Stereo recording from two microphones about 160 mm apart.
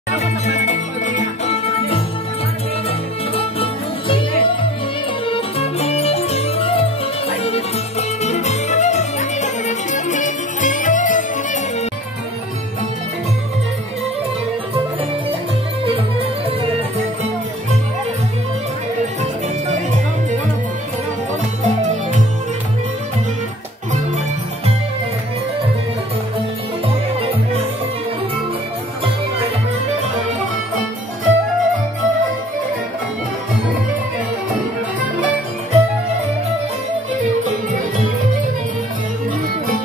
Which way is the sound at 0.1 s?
45° left (ahead or behind).